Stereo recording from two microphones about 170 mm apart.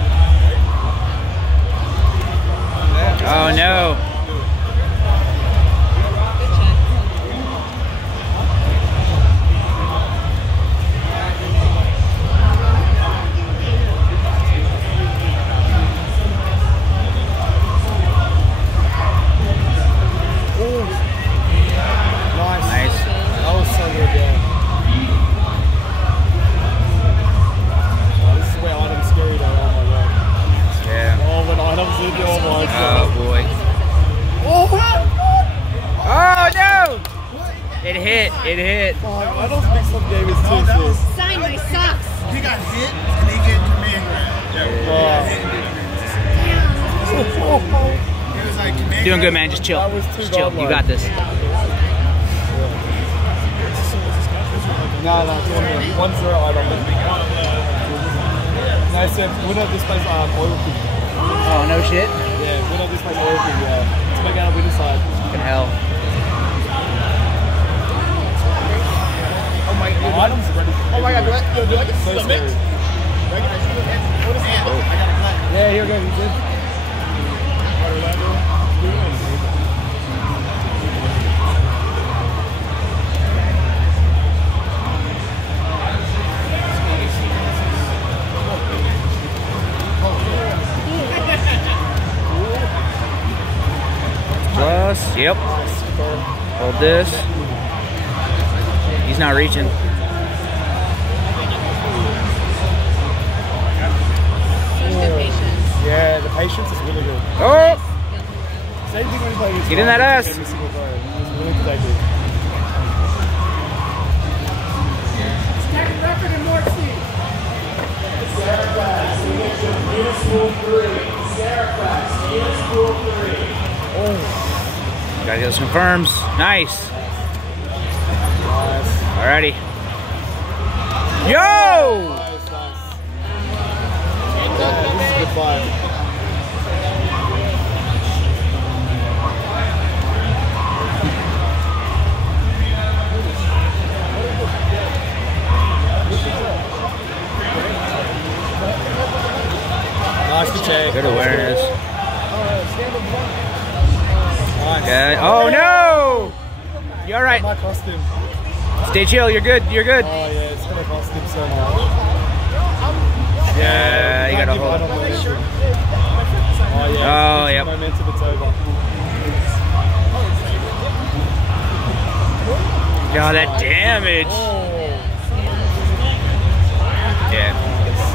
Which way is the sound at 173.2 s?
10° right (ahead or behind).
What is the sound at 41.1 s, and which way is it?
Music, 55° left (ahead or behind).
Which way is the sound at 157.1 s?
10° right (ahead or behind).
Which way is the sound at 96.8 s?
10° right (ahead or behind).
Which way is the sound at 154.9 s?
10° right (ahead or behind).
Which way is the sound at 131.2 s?
10° right (ahead or behind).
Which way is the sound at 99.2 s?
15° right (ahead or behind).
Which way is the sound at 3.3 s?
10° right (ahead or behind).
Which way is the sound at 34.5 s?
35° left (ahead or behind).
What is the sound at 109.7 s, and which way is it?
Speech, 10° right (ahead or behind).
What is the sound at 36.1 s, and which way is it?
Vehicle, 10° right (ahead or behind).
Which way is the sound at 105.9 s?
25° left (ahead or behind).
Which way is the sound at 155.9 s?
10° right (ahead or behind).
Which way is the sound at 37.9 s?
5° right (ahead or behind).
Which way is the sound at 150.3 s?
30° left (ahead or behind).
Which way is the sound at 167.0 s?
10° right (ahead or behind).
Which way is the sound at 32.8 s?
10° right (ahead or behind).